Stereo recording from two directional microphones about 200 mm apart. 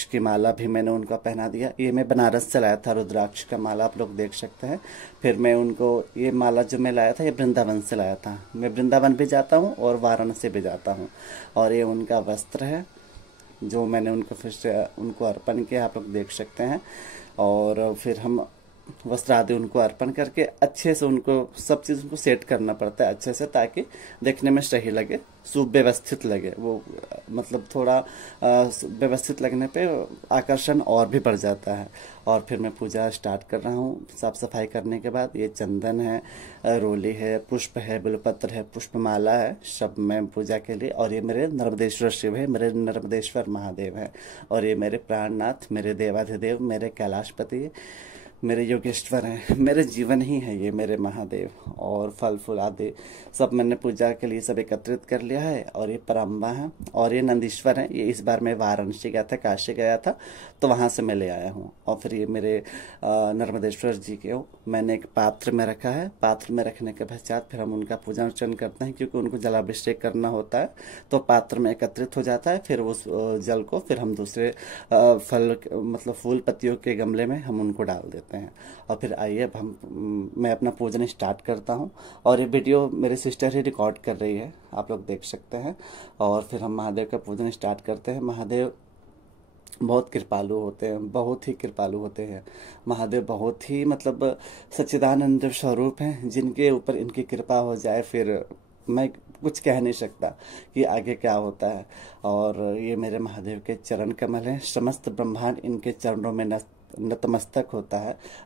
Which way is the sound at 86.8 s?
30° right (ahead or behind).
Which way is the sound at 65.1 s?
50° right (ahead or behind).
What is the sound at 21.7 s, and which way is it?
Speech, 40° right (ahead or behind).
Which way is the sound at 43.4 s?
40° right (ahead or behind).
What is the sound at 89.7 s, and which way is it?
Speech, 30° right (ahead or behind).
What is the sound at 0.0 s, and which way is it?
Speech, 45° right (ahead or behind).